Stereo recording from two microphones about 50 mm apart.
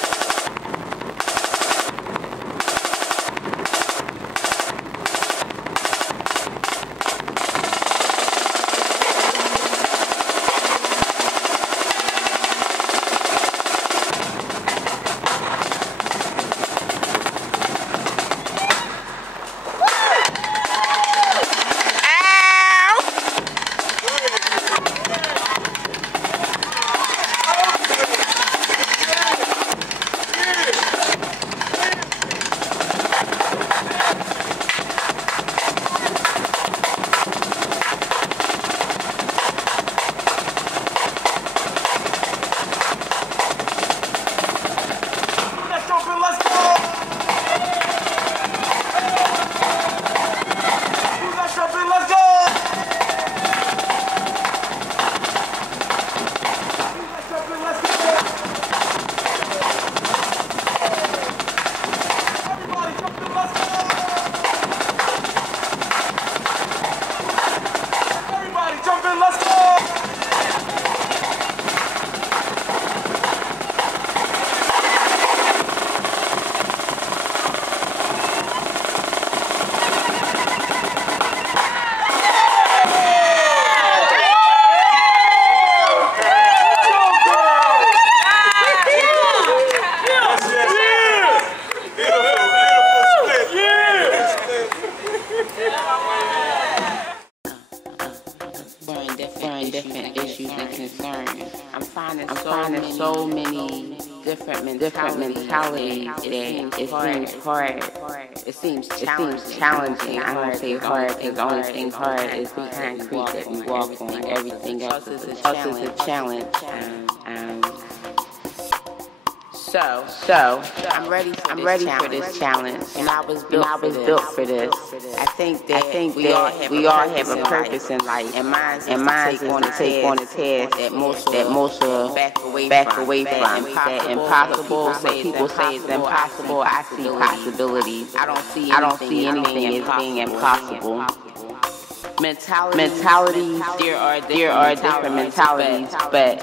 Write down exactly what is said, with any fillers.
different issues and concerns. I'm finding, I'm so, finding many, so many different, different mentalities that it seems hard. It seems challenging. It seems challenging. I don't say hard because the only thing hard is the concrete that we walk on. Everything else is a challenge. Um, um, So, so I'm ready. For I'm this ready challenge. for this challenge, and I was built. I was for built for this. I think that I think we that all have we a all have a purpose in life, and mine and mine is to take on a task that most that most back away back from, away from that impossible. What people say is impossible. I see possibilities. I don't see. I don't see anything as being impossible. Mentalities. Mentalities. There are there are different mentalities, but.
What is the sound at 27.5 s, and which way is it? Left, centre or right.
Run, right.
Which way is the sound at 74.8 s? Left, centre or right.
Right.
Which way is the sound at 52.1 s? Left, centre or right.
Centre.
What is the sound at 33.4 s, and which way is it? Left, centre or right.
Music, right.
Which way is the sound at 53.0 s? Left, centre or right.
Centre.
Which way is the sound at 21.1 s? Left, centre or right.
Centre.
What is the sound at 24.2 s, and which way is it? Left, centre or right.
Run, centre.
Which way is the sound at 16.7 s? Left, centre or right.
Right.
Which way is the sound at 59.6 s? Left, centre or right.
Centre.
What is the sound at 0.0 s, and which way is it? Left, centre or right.
Machine gun, centre.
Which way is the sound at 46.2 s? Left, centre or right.
Right.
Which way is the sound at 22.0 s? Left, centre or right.
Centre.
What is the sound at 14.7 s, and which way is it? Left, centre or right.
Music, centre.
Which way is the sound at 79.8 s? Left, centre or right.
Right.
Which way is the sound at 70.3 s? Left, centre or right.
Centre.